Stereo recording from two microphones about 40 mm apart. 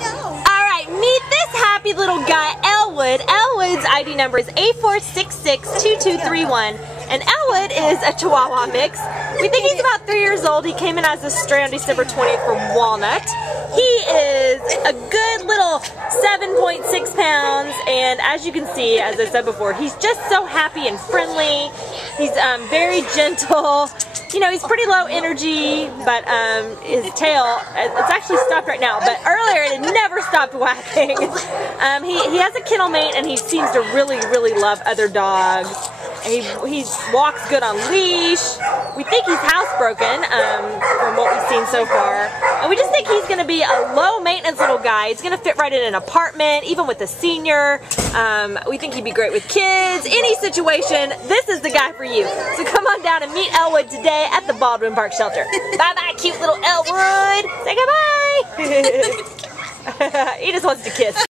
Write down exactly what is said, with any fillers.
Alright, meet this happy little guy, Elwood. Elwood's I D number is A four six six two two three one. And Elwood is a Chihuahua mix. We think he's about three years old. He came in as a stray on December twentieth from Walnut. He is a good little seven point six pounds, and as you can see, as I said before, he's just so happy and friendly. He's um, very gentle. You know, he's pretty low energy, but um, his tail, it's actually stopped right now, but earlier it had never stopped whacking. Um, he, he has a kennel mate, and he seems to really, really love other dogs. And he, he walks good on leash. We think he's housebroken um, from what we've seen so far. And we just think he's going to be a low-maintenance little guy. He's going to fit right in an apartment, even with a senior. Um, we think he'd be great with kids. Any situation, this is the guy for you. So come on down and meet Elwood today at the Baldwin Park Shelter. Bye-bye, cute little Elwood. Say goodbye. He just wants to kiss.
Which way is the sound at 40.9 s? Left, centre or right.
Right.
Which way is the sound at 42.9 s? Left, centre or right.
Centre.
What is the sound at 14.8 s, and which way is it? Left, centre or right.
Speech, centre.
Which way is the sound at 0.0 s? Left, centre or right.
Centre.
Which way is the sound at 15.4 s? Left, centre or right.
Centre.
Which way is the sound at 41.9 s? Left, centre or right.
Right.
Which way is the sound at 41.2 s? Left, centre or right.
Right.